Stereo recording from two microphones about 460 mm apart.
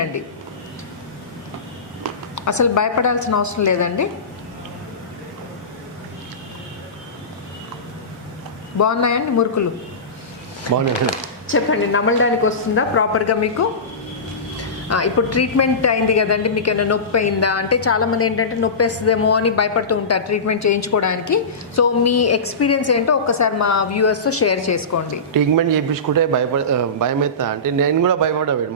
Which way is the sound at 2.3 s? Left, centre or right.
Left.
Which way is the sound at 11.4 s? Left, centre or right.
Left.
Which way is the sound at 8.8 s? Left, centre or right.
Left.